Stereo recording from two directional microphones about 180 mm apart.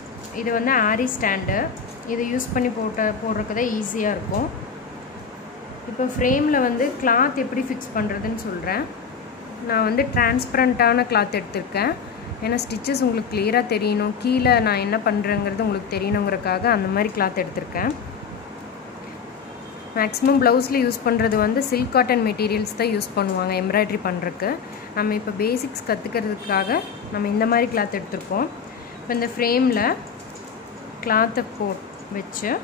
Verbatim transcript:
இது வந்து ஆரி ஸ்டாண்டு. இது யூஸ் பண்ணி போட்ட போடுறதுக்கு தான் ஈஸியாக இருக்கும். இப்போ ஃப்ரேமில் வந்து கிளாத் எப்படி ஃபிக்ஸ் பண்ணுறதுன்னு சொல்கிறேன். நான் வந்து டிரான்ஸ்பரண்ட்டான கிளாத் எடுத்திருக்கேன். ஏன்னா ஸ்டிச்சஸ் உங்களுக்கு கிளியராக தெரியணும், கீழே நான் என்ன பண்ணுறேங்கிறது உங்களுக்கு தெரியணுங்கிறதுக்காக அந்த மாதிரி கிளாத் எடுத்திருக்கேன். மேக்ஸிமம் ப்ளவுஸில் யூஸ் பண்ணுறது வந்து சில்க் காட்டன் மெட்டீரியல்ஸ் தான் யூஸ் பண்ணுவாங்க எம்ப்ராய்ட்ரி பண்ணுறதுக்கு. நம்ம இப்போ பேசிக்ஸ் கற்றுக்கிறதுக்காக நம்ம இந்த மாதிரி கிளாத் எடுத்திருக்கோம். இப்போ இந்த ஃப்ரேமில் கிளாத்தை போ வச்சு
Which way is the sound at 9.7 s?
55° left (ahead or behind).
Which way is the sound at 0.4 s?
50° left (ahead or behind).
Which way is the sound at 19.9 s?
55° left (ahead or behind).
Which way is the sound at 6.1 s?
50° left (ahead or behind).